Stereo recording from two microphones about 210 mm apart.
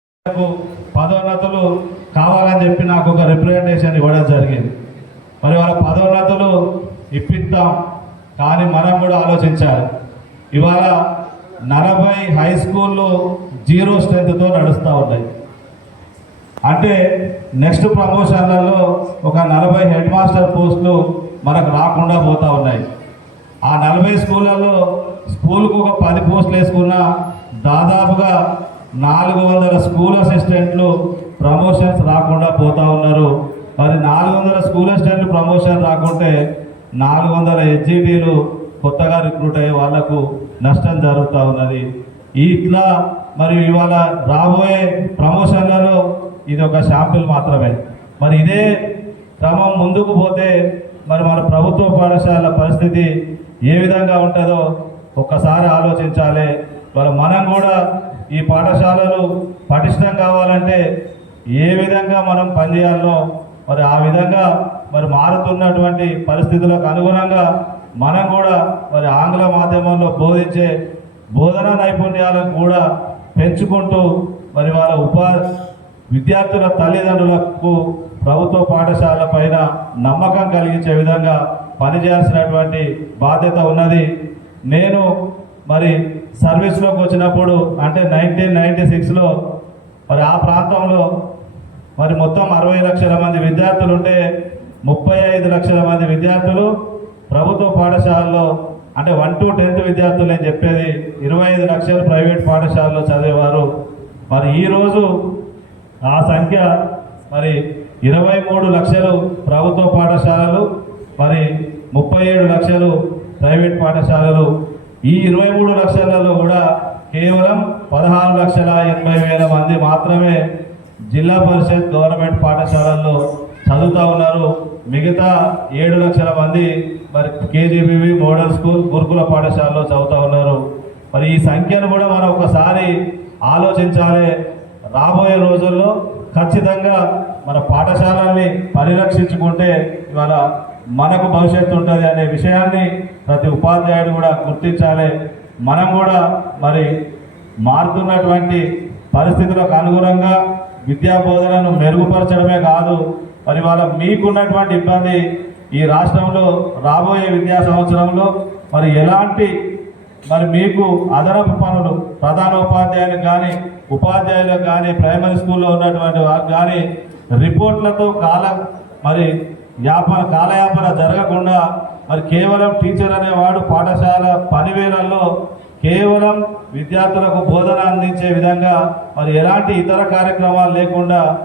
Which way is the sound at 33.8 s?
35° right (ahead or behind).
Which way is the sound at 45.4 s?
35° right (ahead or behind).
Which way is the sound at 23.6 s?
30° right (ahead or behind).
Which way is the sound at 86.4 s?
35° right (ahead or behind).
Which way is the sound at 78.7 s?
35° right (ahead or behind).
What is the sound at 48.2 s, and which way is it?
A man's voice, 35° right (ahead or behind).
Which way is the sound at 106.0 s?
35° right (ahead or behind).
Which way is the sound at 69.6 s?
35° right (ahead or behind).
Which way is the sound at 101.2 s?
35° right (ahead or behind).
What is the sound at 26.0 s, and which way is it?
A man's voice, 30° right (ahead or behind).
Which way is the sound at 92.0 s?
35° right (ahead or behind).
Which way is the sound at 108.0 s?
35° right (ahead or behind).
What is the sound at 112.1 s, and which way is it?
A man's voice, 35° right (ahead or behind).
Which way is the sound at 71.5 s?
35° right (ahead or behind).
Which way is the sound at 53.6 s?
35° right (ahead or behind).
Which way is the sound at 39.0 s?
35° right (ahead or behind).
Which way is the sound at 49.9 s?
30° right (ahead or behind).